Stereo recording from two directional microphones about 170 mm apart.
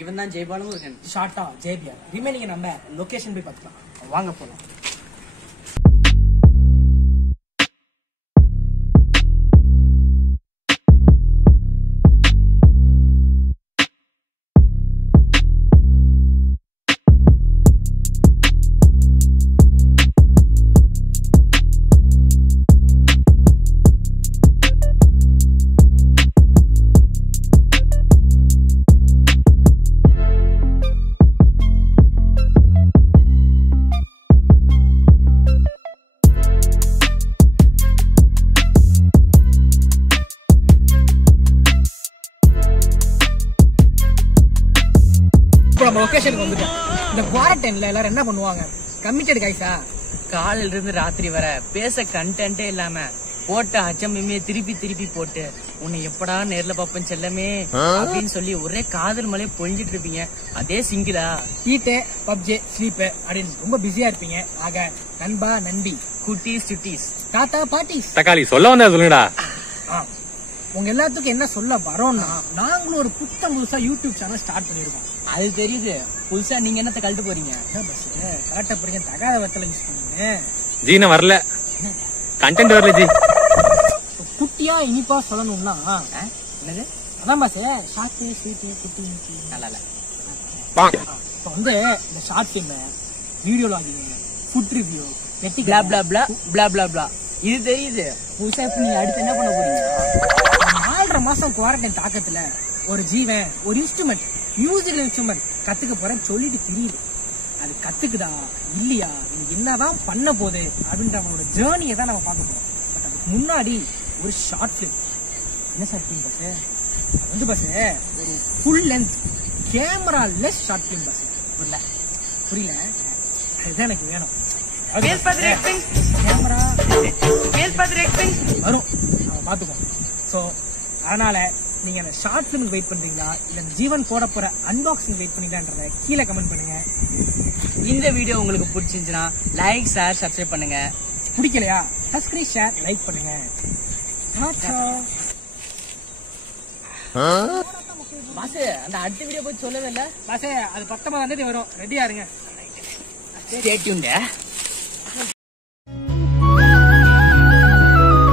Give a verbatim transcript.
இவன் தான் ஜெயபாலும் இருக்கேன். ஷார்ட்டா ஜேபிஆர். ரிமைனிங் நம்ம லொகேஷன் போய் பார்க்கலாம். வாங்க போலாம். நம்ம லொகேஷனுக்கு வந்துட்டோம். இந்த குவாரண்டைன்ல எல்லாரும் என்ன பண்ணுவாங்க? கமிட்டட் கைஸா காலையில இருந்து ராத்திரி வர பேச கண்டென்ட்டே இல்லாம போட்ட அச்சமிமே திருப்பி திருப்பி போட்டு உன்னை எப்படா நேர்ல பாப்பேன் செல்லமே அப்படின்னு சொல்லி ஒரே காதல் மலையை பொழிஞ்சிட்டு இருப்பீங்க. அதே சிங்கிளா ஈட்டே பப்ஜி ஸ்லீப் அப்படின்னு ரொம்ப பிஸியா இருப்பீங்க. ஆக நண்பா நண்பி குட்டீஸ் சுட்டீஸ் தாத்தா பாட்டிஸ் தக்காளி சொல்ல வந்தா சொல்லுங்கடா. உங்க எல்லாத்துக்கும் என்ன சொல்ல வரோம்னா, நாங்களும் ஒரு புத்தம் புதுசா யூடியூப் சேனல் ஸ்டார்ட் பண்ணிருக்கோம். அது தெரியுது. புதுசா நீங்க என்னத்த கழட்டு போறீங்க? கரெக்டா போறீங்க. தகாத வத்தல யூஸ் பண்ணுங்க. ஜீன வரல, கண்டென்ட் வரல. ஜி குட்டியா இனிப்பா சொல்லணும்னா என்னது? அதான் பாஸ் ஷார்ட் ஸ்வீட் குட்டி இனிப்பு நல்லா இல்ல. இப்ப வந்து இந்த short film, video logging, food review, வெட்டி blah blah blah blah blah blah இது தெரியுது. புதுசா நீங்க அடுத்து என்ன பண்ண போறீங்க? நாலரை மாசம் குவாரண்டைன் தாக்கத்துல ஒரு ஜீவன் ஒரு இன்ஸ்ட்ருமெண்ட், மியூசிக்கல் இன்ஸ்ட்ருமெண்ட் கத்துக்க போறேன்னு சொல்லிட்டு தெரியுது. அது கத்துக்குதா இல்லையா, என்னதான் பண்ண போகுது அப்படின்ற அவங்களோட ஜேர்னியை தான் நம்ம பார்க்க போறோம். பட் அதுக்கு முன்னாடி ஒரு ஷார்ட் பிலிம். என்ன ஷார்ட் பிலிம் பஸ்? வந்து பஸ் ஒரு full length camera less short film bus. புரியல புரியல அதுதான் எனக்கு வேணும். கேமரா வரும், நம்ம பாத்துக்கோம். சோ அதனால நீங்க அந்த ஷார்ட் பிலிம் வெயிட் பண்றீங்களா இல்ல ஜீவன் போட போற அன்பாக்சிங் வெயிட் பண்ணீங்களான்றத கீழே கமெண்ட் பண்ணுங்க. இந்த வீடியோ உங்களுக்கு பிடிச்சிருந்துச்சுன்னா லைக் ஷேர் சப்ஸ்கிரைப் பண்ணுங்க. பிடிக்கலையா சப்ஸ்கிரைப் ஷேர் லைக் பண்ணுங்க. பாஸ் அந்த அடுத்த வீடியோ போய் சொல்லவே இல்ல பாஸ். அது பத்தொன்பதாம் தேதி வரும். ரெடியா இருங்க. Stay tuned.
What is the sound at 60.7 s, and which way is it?
Speech, 50° right (ahead or behind).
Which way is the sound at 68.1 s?
5° right (ahead or behind).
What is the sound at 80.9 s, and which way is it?
Speech, 10° right (ahead or behind).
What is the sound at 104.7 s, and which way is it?
Speech, 25° right (ahead or behind).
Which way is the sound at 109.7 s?
30° right (ahead or behind).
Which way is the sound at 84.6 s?
25° right (ahead or behind).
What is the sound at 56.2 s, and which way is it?
Speech, 5° right (ahead or behind).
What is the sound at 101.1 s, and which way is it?
Speech, 55° right (ahead or behind).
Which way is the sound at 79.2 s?
50° right (ahead or behind).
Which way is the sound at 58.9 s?
10° right (ahead or behind).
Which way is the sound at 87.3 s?
25° right (ahead or behind).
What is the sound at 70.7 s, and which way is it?
Speech, 20° right (ahead or behind).